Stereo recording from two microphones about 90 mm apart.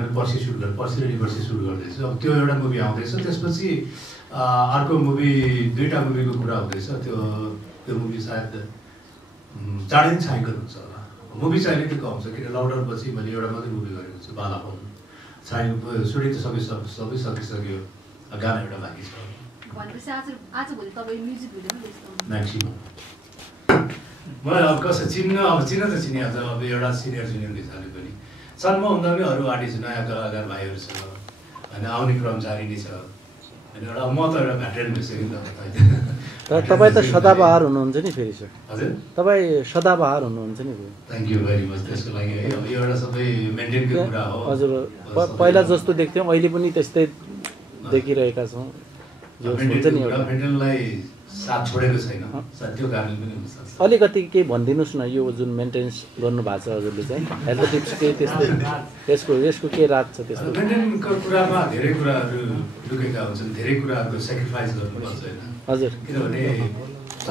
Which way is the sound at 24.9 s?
5° left (ahead or behind).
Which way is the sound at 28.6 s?
5° left (ahead or behind).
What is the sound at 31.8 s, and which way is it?
A man's voice, 5° left (ahead or behind).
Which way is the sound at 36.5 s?
25° right (ahead or behind).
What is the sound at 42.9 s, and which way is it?
Speech, 5° left (ahead or behind).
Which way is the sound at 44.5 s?
35° right (ahead or behind).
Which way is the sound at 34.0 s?
5° left (ahead or behind).